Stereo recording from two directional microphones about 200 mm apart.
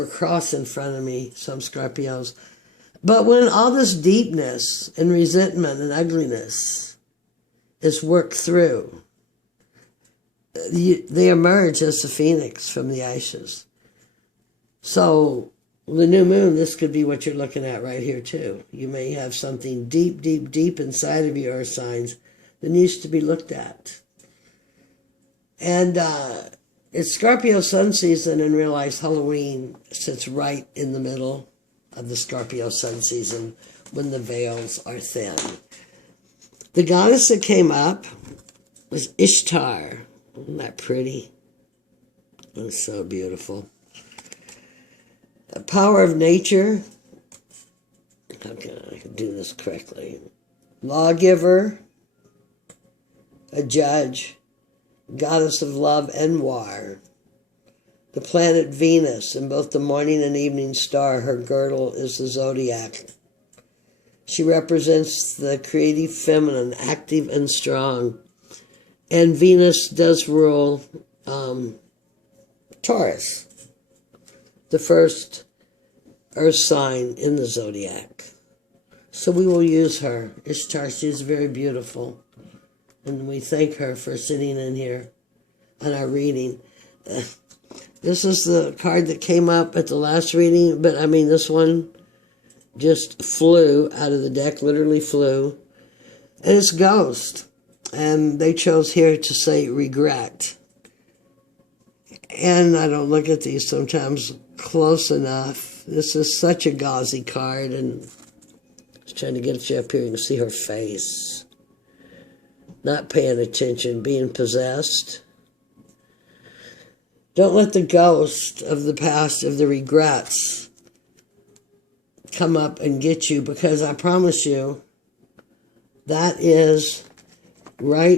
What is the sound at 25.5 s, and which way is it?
Speech, 40° left (ahead or behind).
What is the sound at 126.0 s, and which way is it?
Speech, 40° left (ahead or behind).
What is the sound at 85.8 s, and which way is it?
Speech, 40° left (ahead or behind).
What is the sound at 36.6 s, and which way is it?
Speech, 40° left (ahead or behind).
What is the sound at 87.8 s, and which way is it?
Speech, 40° left (ahead or behind).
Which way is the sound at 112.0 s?
35° left (ahead or behind).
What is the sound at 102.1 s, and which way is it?
Speech, 40° left (ahead or behind).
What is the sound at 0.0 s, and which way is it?
Speech, 40° left (ahead or behind).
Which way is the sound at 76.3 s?
35° left (ahead or behind).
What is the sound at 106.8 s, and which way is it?
Speech, 40° left (ahead or behind).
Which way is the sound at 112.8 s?
35° left (ahead or behind).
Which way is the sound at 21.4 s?
35° left (ahead or behind).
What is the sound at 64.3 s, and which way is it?
Speech, 35° left (ahead or behind).